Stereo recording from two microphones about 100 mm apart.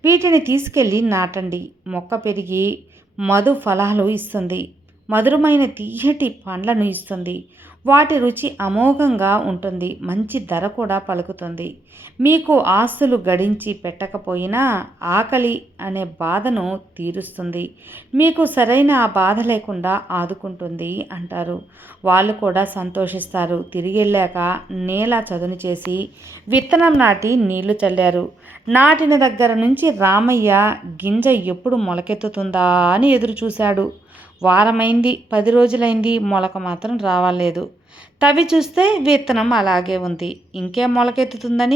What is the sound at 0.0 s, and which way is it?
A woman's voice, 25° right (ahead or behind).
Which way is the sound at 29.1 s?
30° right (ahead or behind).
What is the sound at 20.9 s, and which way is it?
A woman's voice, 20° right (ahead or behind).